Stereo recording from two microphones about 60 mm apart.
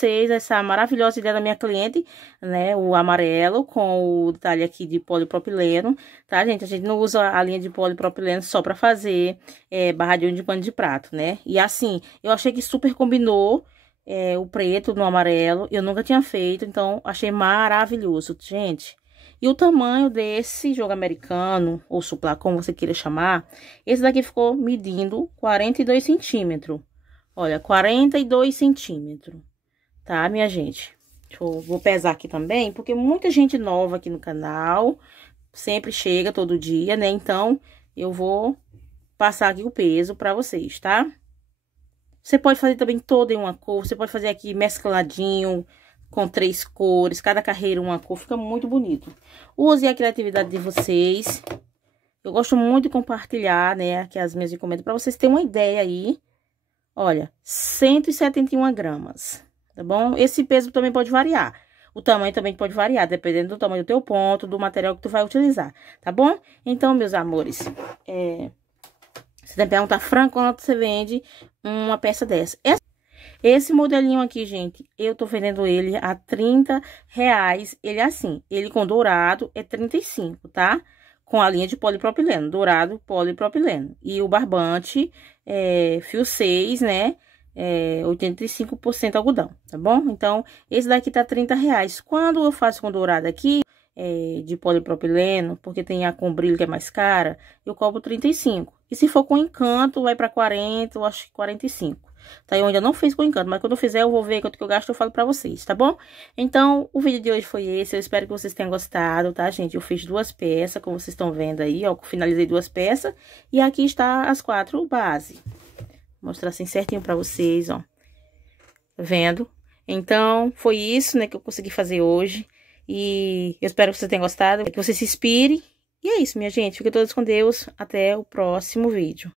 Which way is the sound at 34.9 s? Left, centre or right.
Right.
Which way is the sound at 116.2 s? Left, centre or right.
Centre.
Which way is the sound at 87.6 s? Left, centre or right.
Right.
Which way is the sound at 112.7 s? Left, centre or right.
Right.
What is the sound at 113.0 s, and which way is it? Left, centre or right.
Speech, right.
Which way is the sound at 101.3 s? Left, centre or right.
Right.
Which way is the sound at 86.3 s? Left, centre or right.
Right.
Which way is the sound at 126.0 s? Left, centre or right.
Centre.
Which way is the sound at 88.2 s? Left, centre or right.
Right.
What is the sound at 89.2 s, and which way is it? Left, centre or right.
Speech, right.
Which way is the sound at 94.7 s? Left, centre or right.
Right.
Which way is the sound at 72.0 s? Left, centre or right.
Right.